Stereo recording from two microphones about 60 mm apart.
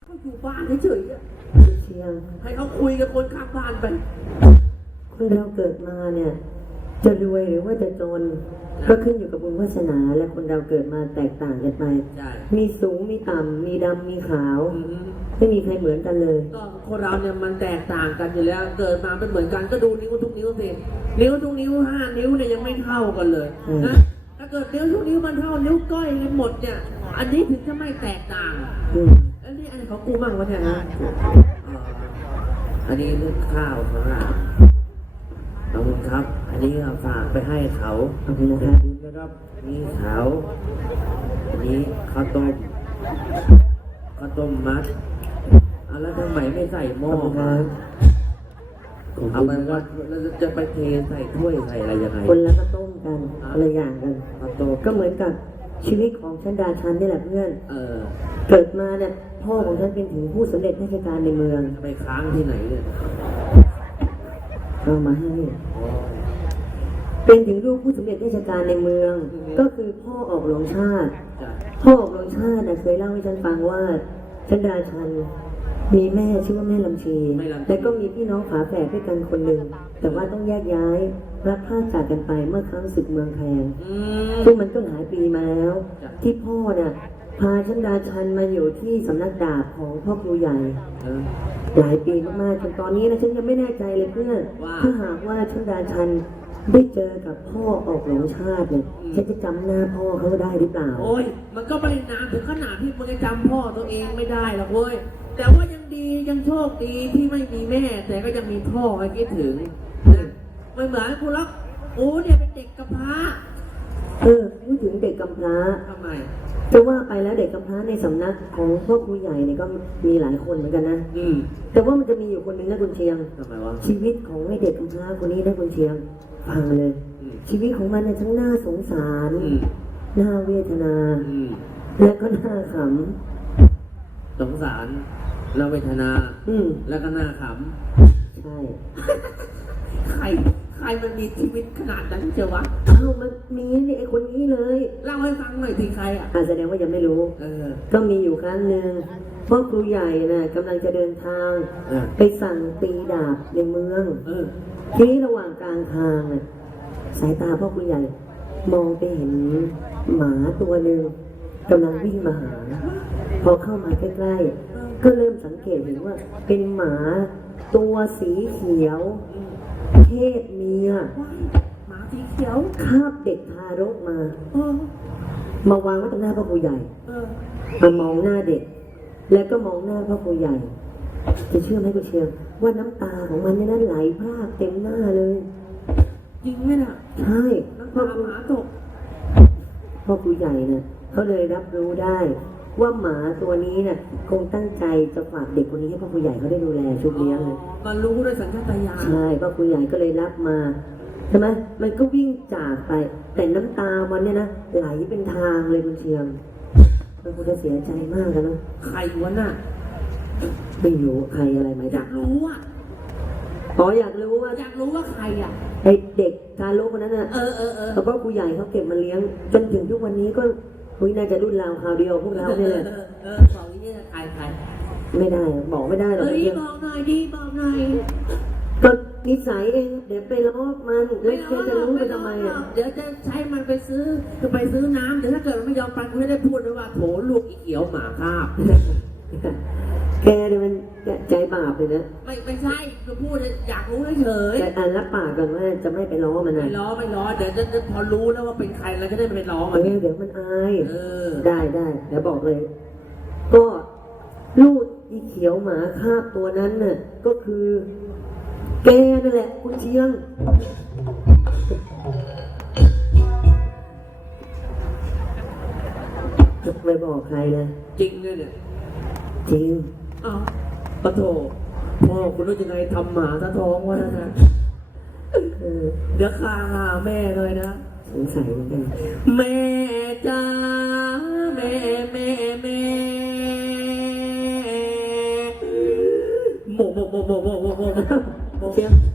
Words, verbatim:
เขาอยู่บ้านเฉยๆอ่ะเชียงให้เขาคุยกับคนข้างบ้านไปคนเราเกิดมาเนี่ยจะรวยหรือว่าจะจนก็ขึ้นอยู่กับบุญวาสนาและคนเราเกิดมาแตกต่างกันไปมีสูงมีต่ำมีดำมีขาวไม่มีใครเหมือนกันเลยก็คนเราเนี่ยมันแตกต่างกันอยู่แล้วเกิดมาเป็นเหมือนกันก็ดูนิ้วทุกนิ้วสินิ้วทุกนิ้วห้านิ้วเนี่ยยังไม่เท่ากันเลยนะถ้าเกิดนิ้วทุกนิ้วมันเท่านิ้วก้อยกันหมดเนี่ยอันนี้ถึงจะไม่แตกต่างอันนี้อันของกูมั่งวะเนี่ยนะอันนี้ข้าวของเราขอบคุณครับอันนี้ฝากไปให้เขาขอบคุณนะครับนะครับนี่เขาอันนี้ข้าวต้มข้าวต้มมัดเอาแล้วทำไมไม่ใส่หม้อมาเอาไปว่าเราจะไปเทใส่ถ้วยใส่อะไรยังไงคนละข้าวต้มกันอะไรอย่างกันข้าวต้มก็เหมือนกับชีวิตของฉันดาชันนี่แหละเพื่อนเออเกิดมาเนี่ยพ่อของฉันเป็นถึงผู้สำเร็จราชการในเมืองไปค้างที่ไหนเนี่ยเอามาให้เป็นถึงลูกผู้สำเร็จราชการในเมืองก็คือพ่อออกหลวงชาติพ่อออกหลวงชาติเคยเล่าให้ฉันฟังว่าฉันดาชันมีแม่ชื่อว่าแม่ลำชีและก็มีพี่น้องฝาแฝดด้วยกันคนหนึ่งแต่ว่าต้องแยกย้ายรับพลาดจากกันไปเมื่อครั้งศึกเมืองแพงซึ่งมันก็หลายปีมาแล้วที่พ่อเนี่ยพาฉันดาชันมาอยู่ที่สำนักดาบของพ่อครูใหญ่หลายปีมากๆจนตอนนี้นะฉันยังไม่แน่ใจเลยเพื่อนถ้าหากว่าฉันดาชันได้เจอกับพ่อออกหลวงชาติเนี่ยฉันจะจำหน้าพ่อเขาได้หรือเปล่าโอ้ยมันก็ไม่ได้นานถึงขนาดที่มึงจะจำพ่อตัวเองไม่ได้หรอกเว้ยแต่ว่ายังดียังโชคดีที่ไม่มีแม่แต่ก็ยังมีพ่อให้คิดถึงนะไม่เหมือนกูรักโอ้เนี่ยเป็นเด็กกำพร้าเออพูดถึงเด็กกำพร้าทำไมจะว่าไปแล้วเด็กกำพร้าในสำนักของพ่อครูใหญ่เนี่ยก็มีหลายคนเหมือนกันนะอืมแต่ว่ามันจะมีอยู่คนหนึ่งนะคุณเชียงทำไมวะชีวิตของไอ้เด็กกำพร้าคนนี้นะคุณเชียงฟังเลยชีวิตของมันเนี่ยทั้งน่าสงสารน่าเวทนาและก็น่าขำสงสารแล้วเวทนาแล้วก็น่าขำใช่ใครใครมันมีชีวิตขนาดนั้นเจ้าวะเอ้ามันมีนี่ไอ้คนนี้เลยเล่าให้ฟังหน่อยสิใครอ่ะแสดงว่ายังไม่รู้เออก็มีอยู่ครั้งหนึ่งพ่อครูใหญ่น่ะกำลังจะเดินทางไปสั่งตีดาบในเมืองทีนี้ระหว่างกลางทางน่ะสายตาพ่อครูใหญ่มองไปเห็นหมาตัวหนึ่งกำลังวิ่งมาหาพอเข้ามาใกล้ๆก็เริ่มสังเกตเห็นว่าเป็นหมาตัวสีเขียวเพศเมียหมาสีเขียวคาบเด็กทารกมามาวางไว้ตรงหน้าพ่อครูใหญ่มามองหน้าเด็กแล้วก็มองหน้าพ่อครูใหญ่จะเชื่อไหมคุณเชียงว่าน้ำตาของมันนี่นั่นไหลพรากเต็มหน้าเลยจริงไหมน่ะใช่น้ำตาหมาตกพ่อครูใหญ่เนี่ยเขาเลยรับรู้ได้ว่าหมาตัวนี้เนี่ยคงตั้งใจจะฝากเด็กคนนี้ให้พ่อครูใหญ่เขาได้ดูแลชุบเลี้ยงเลยมันรู้ด้วยสัญชาตญาณใช่พ่อครูใหญ่ก็เลยรับมาใช่ไหมมันก็วิ่งจากไปแต่น้ำตามันเนี่ยนะไหลเป็นทางเลยคุณเชียงมันคงจะเสียใจมากกันนะใครวะน่ะไม่รู้ใครอะไรไหมอยากรู้อ่ะอ๋ออยากรู้ว่าอยากรู้ว่าใครอ่ะไอเด็กทารกคนนั้นน่ะเออเออเออแล้วก็ครูใหญ่เขาเก็บมาเลี้ยงจนถึงทุกวันนี้ก็คุยน่าจะรุ่นราวคราวเดียวพวกเราเนี่ยเออเออบอกนี่ใครใครไม่ได้บอกไม่ได้หรอกเฮ้ยบอกหน่อยดิบอกหน่อยก็นิสัยเองเดี๋ยวไปล้อมันแล้วแกจะรู้ไปทำไมอ่ะเดี๋ยวจะใช้มันไปซื้อจะไปซื้อน้ำเดี๋ยวถ้าเกิดไม่ยอมไปไม่ได้พูดเลยว่าโถลูกอีเขียวหมาคาบแกเนี่ยมันใจบาปเลยนะไม่ไม่ใช่จะพูดอยากรู้เฉยแต่อ่านรับปากก่อนว่าจะไม่ไปล้อมันนะไม่ล้อไม่ล้อเดี๋ยวจะพอรู้แล้วว่าเป็นใครแล้วก็ได้ไปล้อมันเดี๋ยวมันอายเออได้ได้เดี๋ยวบอกเลยก็ลูกอีเขียวหมาคาบตัวนั้นน่ะก็คือแกนั่นแหละคุณเชียงไม่บอกใครนะจริงเลยเนี่ยจริงอ้าวปะโถพ่อคุณรู้ยังไงทำหมาตาท้องวะนะเดี๋ยวข้าหาแม่เลยนะสงสัยเหมือนกันแม่จ้าแม่แม่แม่โมโมโมโมโมโมโมเชียง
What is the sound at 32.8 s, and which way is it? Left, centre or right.
A woman's voice, left.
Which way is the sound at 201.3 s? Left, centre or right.
Left.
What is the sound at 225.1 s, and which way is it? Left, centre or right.
A woman's voice, left.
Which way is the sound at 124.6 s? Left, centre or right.
Left.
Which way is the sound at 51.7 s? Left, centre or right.
Left.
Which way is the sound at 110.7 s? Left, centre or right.
Left.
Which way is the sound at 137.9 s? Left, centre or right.
Left.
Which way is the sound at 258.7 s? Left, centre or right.
Left.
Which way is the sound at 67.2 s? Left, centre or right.
Left.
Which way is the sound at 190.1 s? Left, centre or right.
Left.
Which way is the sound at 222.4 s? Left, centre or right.
Left.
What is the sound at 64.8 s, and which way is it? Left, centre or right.
A woman's voice, left.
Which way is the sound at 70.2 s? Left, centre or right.
Left.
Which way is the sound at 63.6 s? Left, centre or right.
Left.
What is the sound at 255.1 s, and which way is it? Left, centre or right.
A woman's voice, left.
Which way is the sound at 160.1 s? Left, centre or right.
Left.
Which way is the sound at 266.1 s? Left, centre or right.
Left.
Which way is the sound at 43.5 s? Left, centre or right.
Left.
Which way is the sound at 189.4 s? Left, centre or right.
Left.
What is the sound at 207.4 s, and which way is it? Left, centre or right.
A woman's voice, left.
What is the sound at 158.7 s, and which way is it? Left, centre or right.
Music, left.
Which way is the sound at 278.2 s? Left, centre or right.
Left.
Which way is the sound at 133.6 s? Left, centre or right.
Left.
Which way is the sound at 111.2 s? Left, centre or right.
Left.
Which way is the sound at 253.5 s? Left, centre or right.
Left.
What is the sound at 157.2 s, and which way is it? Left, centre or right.
A woman's voice, left.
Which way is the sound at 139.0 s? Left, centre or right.
Left.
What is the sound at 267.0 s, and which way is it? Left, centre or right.
A man's voice, left.